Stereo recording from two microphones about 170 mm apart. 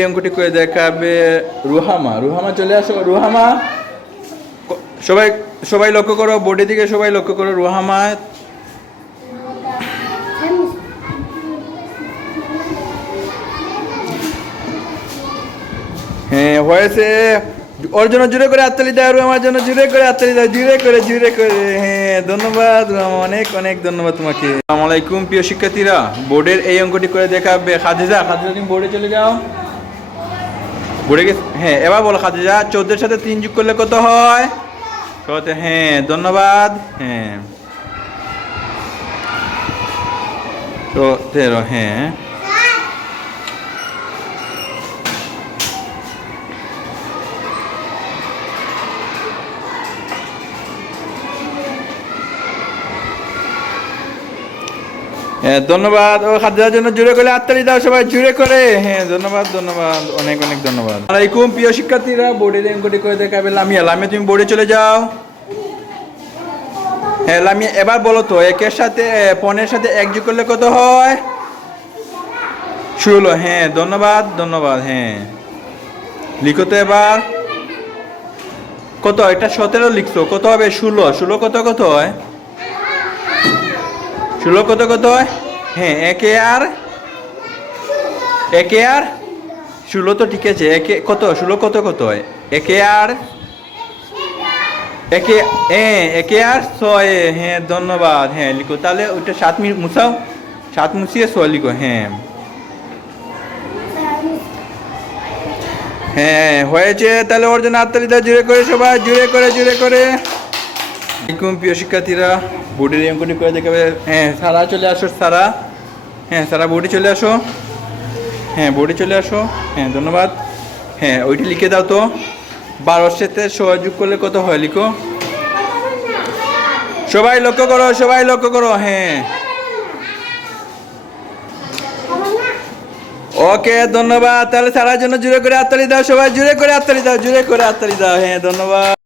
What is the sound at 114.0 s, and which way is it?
Speech, 10° right (ahead or behind).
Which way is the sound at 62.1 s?
15° right (ahead or behind).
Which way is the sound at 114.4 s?
25° right (ahead or behind).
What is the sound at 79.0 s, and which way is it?
Speech, 5° right (ahead or behind).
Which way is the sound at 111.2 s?
5° right (ahead or behind).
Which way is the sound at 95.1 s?
5° right (ahead or behind).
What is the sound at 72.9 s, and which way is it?
Speech, 5° right (ahead or behind).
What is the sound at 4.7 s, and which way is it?
A man's voice, 5° right (ahead or behind).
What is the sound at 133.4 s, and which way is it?
A man's voice, centre (ahead or behind).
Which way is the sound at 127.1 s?
Centre (ahead or behind).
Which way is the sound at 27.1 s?
10° left (ahead or behind).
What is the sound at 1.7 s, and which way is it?
Speech, 20° right (ahead or behind).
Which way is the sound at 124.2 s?
Centre (ahead or behind).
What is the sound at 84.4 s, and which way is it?
Speech, 5° right (ahead or behind).